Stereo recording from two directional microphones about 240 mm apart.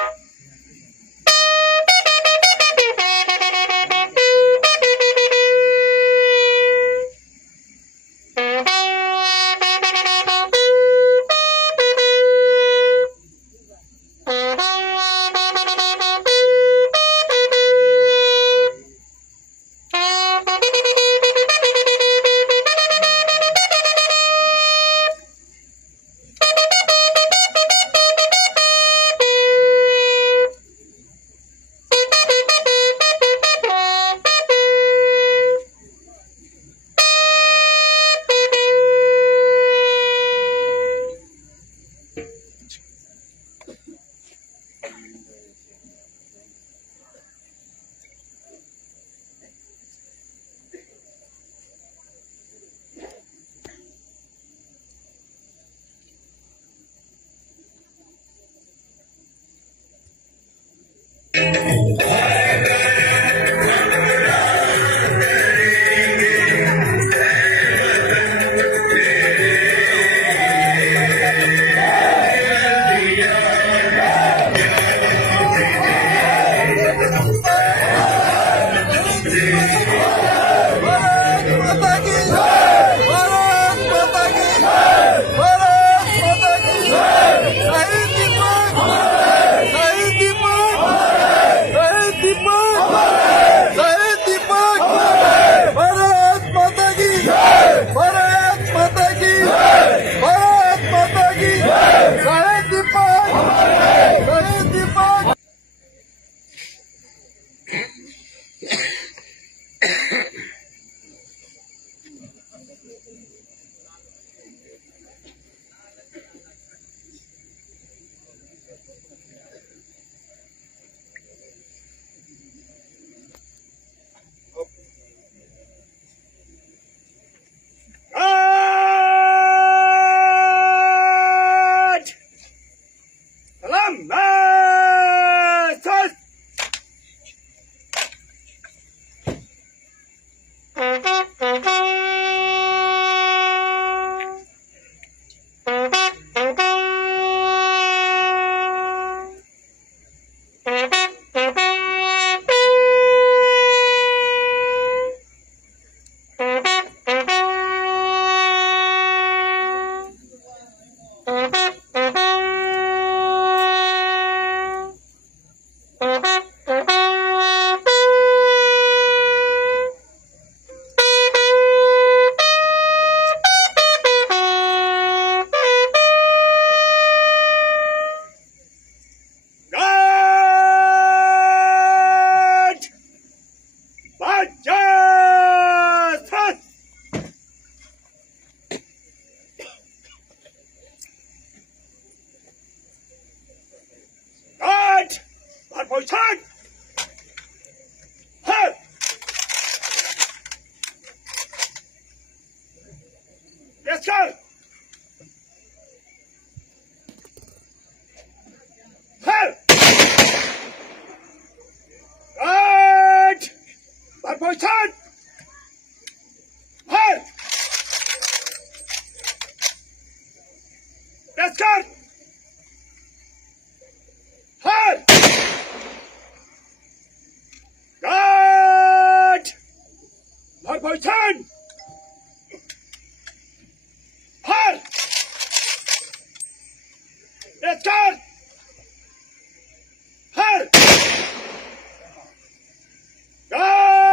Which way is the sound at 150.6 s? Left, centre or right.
Centre.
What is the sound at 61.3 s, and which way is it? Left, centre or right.
Music, right.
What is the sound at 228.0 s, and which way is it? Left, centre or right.
Screaming, centre.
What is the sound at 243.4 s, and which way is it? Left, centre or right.
Screaming, centre.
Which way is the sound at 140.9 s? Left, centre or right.
Centre.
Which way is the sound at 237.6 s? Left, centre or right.
Centre.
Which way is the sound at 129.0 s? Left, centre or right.
Centre.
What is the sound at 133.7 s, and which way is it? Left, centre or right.
Groan, centre.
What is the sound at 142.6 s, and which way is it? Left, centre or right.
Wind instrument, right.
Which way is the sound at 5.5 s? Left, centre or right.
Right.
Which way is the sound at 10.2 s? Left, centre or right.
Centre.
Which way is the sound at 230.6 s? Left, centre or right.
Centre.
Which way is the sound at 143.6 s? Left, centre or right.
Right.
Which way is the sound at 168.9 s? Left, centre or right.
Centre.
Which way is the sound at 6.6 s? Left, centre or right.
Right.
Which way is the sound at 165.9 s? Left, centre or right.
Centre.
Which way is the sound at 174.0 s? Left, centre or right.
Centre.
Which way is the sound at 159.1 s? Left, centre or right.
Centre.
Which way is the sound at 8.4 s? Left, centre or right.
Right.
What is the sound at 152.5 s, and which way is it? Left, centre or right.
Shofar, centre.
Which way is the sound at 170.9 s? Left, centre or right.
Centre.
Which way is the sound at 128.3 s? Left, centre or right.
Centre.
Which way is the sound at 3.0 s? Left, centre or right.
Right.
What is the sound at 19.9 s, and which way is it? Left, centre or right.
Music, right.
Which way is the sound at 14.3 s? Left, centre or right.
Centre.